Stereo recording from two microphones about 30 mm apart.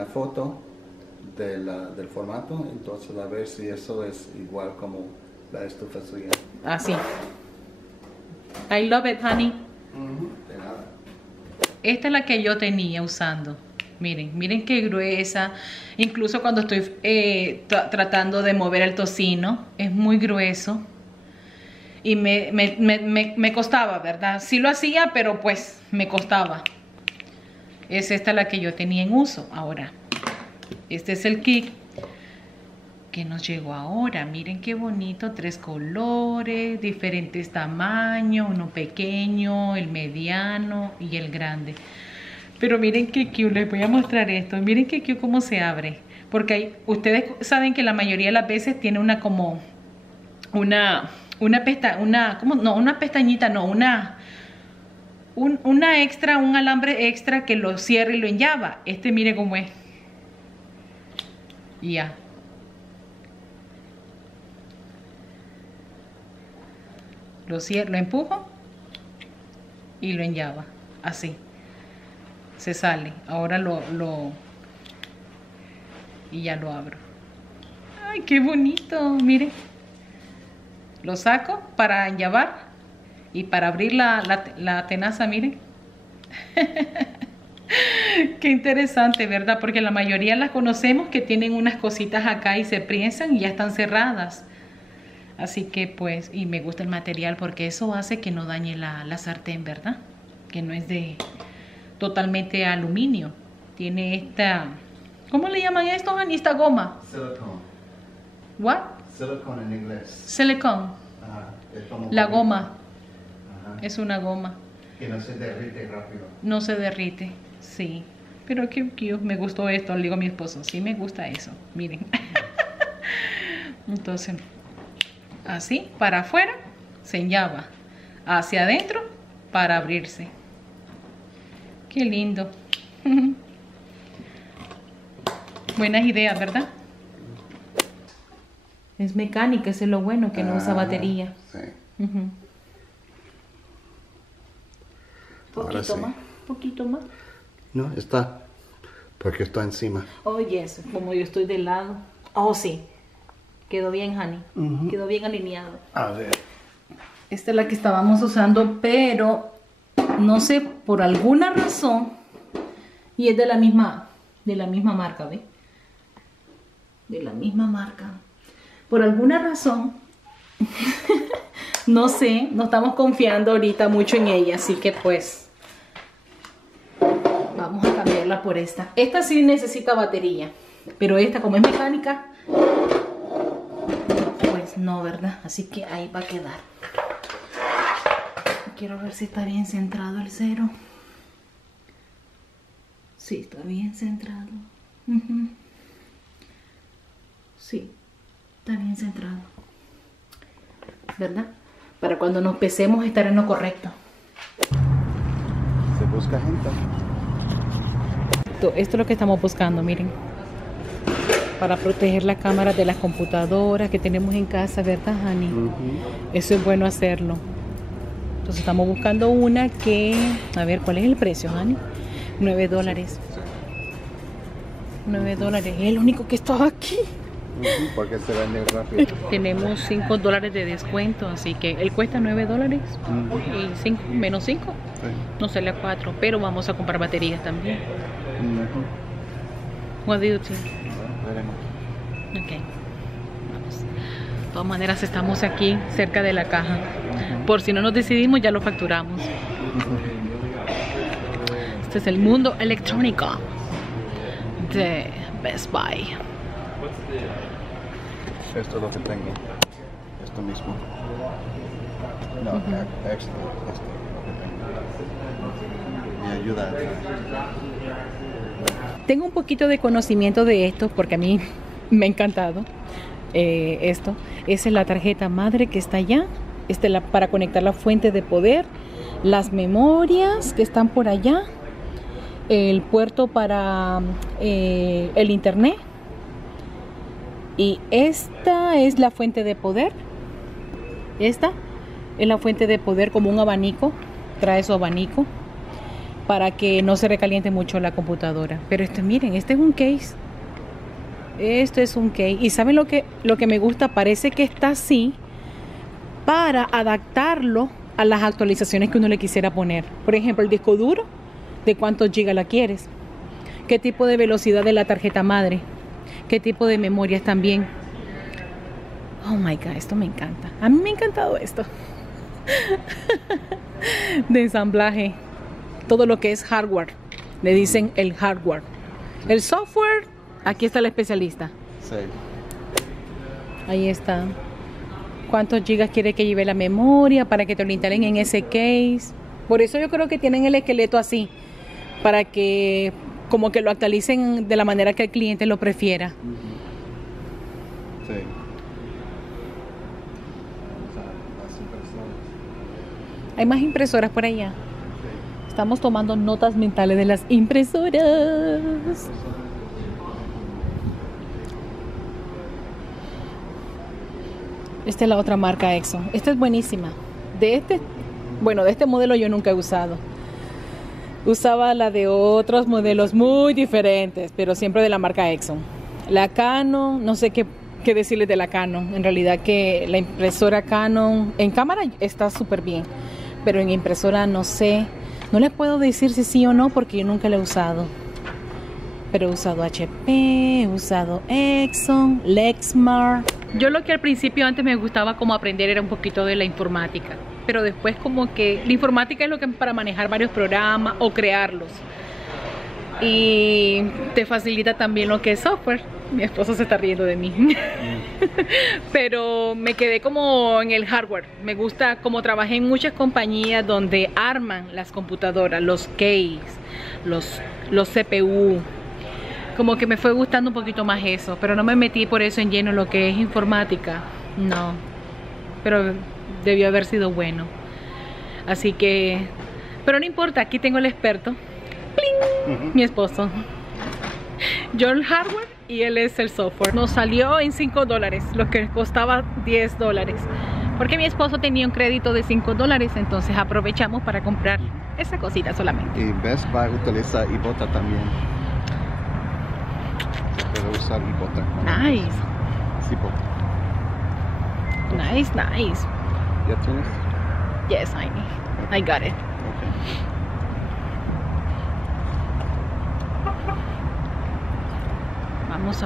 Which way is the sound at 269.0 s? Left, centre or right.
Centre.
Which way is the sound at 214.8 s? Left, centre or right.
Centre.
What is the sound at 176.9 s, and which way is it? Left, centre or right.
Music, centre.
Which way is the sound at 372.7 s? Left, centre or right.
Centre.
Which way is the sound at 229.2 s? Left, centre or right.
Centre.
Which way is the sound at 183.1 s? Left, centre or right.
Centre.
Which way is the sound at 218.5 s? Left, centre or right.
Centre.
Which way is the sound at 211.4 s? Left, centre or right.
Centre.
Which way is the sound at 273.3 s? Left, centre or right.
Centre.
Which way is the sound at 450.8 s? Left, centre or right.
Left.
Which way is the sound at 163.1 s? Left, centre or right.
Centre.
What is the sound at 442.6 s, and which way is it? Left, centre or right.
Speech, centre.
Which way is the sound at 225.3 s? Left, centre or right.
Centre.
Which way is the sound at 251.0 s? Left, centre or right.
Right.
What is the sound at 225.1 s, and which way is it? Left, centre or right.
A man's voice, centre.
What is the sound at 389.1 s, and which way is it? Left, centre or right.
Speech, centre.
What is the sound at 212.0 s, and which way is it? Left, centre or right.
A man's voice, centre.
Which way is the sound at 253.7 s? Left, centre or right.
Centre.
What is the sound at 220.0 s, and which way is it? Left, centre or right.
A man's voice, centre.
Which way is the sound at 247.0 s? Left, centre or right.
Right.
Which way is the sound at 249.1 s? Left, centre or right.
Centre.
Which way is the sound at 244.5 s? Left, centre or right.
Centre.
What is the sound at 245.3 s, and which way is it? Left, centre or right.
Speech, centre.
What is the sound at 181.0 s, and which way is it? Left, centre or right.
Speech, centre.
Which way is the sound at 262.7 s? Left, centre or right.
Left.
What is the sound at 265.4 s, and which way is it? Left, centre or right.
Speech, centre.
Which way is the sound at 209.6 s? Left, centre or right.
Centre.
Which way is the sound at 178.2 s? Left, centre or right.
Centre.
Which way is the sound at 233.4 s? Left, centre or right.
Centre.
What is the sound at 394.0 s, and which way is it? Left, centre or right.
A woman's voice, centre.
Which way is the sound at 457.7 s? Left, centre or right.
Centre.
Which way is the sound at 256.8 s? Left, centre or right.
Centre.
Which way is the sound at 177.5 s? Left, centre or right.
Centre.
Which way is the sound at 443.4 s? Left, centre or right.
Centre.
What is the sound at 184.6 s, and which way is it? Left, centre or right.
Speech, centre.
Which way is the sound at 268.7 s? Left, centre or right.
Centre.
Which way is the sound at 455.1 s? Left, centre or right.
Centre.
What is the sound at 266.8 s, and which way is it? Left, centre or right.
Speech, centre.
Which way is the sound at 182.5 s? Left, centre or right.
Centre.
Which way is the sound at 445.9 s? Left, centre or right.
Left.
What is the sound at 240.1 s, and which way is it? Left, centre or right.
Speech, centre.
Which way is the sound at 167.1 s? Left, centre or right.
Centre.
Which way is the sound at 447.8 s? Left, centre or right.
Left.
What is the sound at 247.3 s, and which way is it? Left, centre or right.
Speech, centre.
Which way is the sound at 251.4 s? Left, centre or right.
Centre.